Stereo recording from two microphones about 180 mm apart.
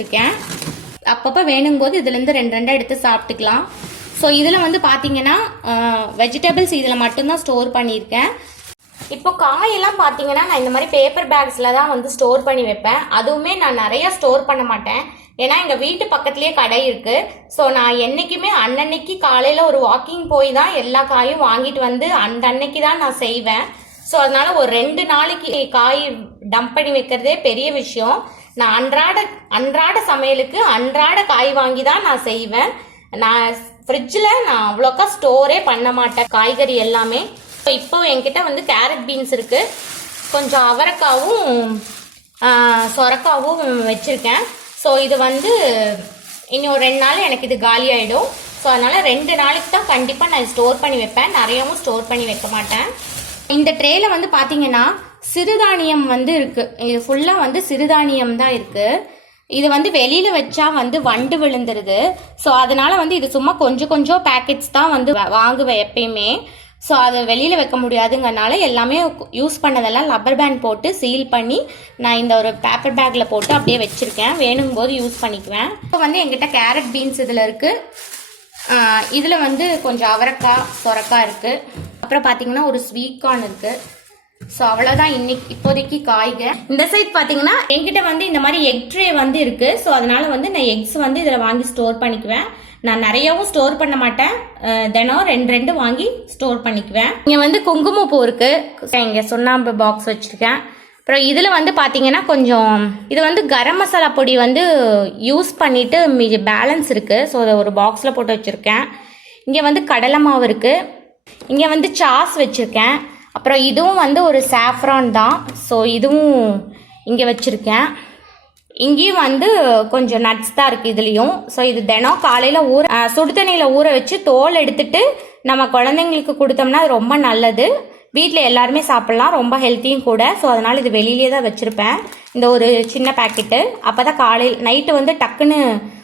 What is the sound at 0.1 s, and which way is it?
A woman's voice, 45° left (ahead or behind).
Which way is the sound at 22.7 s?
35° left (ahead or behind).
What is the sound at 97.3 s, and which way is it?
A woman's voice, 5° left (ahead or behind).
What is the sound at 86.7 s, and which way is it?
A woman's voice, 20° left (ahead or behind).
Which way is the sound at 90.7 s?
35° left (ahead or behind).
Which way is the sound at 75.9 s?
50° left (ahead or behind).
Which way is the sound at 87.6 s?
40° left (ahead or behind).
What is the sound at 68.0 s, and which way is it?
A woman's voice, 35° left (ahead or behind).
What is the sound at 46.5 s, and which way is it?
A woman's voice, 40° left (ahead or behind).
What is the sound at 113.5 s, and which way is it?
A woman's voice, 5° left (ahead or behind).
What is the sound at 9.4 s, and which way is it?
A woman's voice, 25° left (ahead or behind).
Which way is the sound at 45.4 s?
35° left (ahead or behind).